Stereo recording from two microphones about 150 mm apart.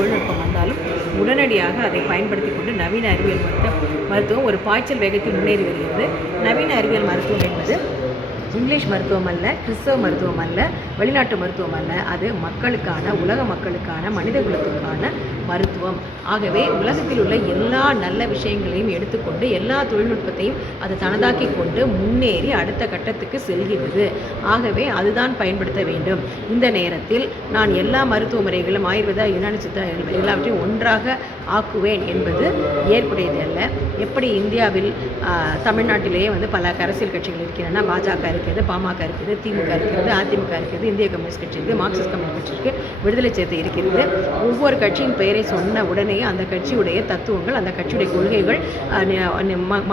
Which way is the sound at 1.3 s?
10° right (ahead or behind).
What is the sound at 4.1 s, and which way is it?
Speech, 10° right (ahead or behind).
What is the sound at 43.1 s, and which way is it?
A woman's voice, 10° right (ahead or behind).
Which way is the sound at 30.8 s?
10° right (ahead or behind).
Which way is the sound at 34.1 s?
10° right (ahead or behind).